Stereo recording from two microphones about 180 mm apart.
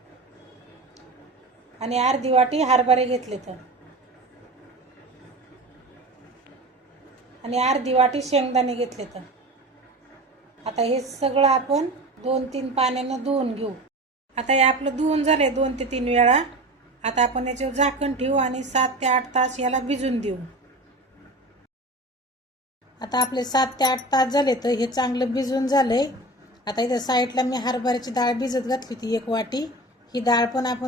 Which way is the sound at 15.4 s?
40° right (ahead or behind).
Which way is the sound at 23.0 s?
25° left (ahead or behind).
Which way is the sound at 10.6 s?
35° right (ahead or behind).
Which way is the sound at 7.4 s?
40° right (ahead or behind).